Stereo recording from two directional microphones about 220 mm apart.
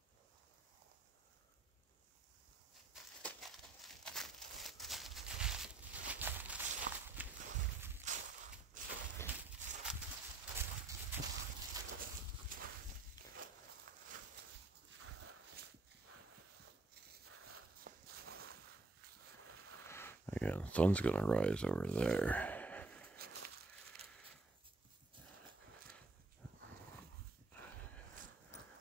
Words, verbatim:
Again, the sun's going to rise over there.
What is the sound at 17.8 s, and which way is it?
Walk, 45° right (ahead or behind).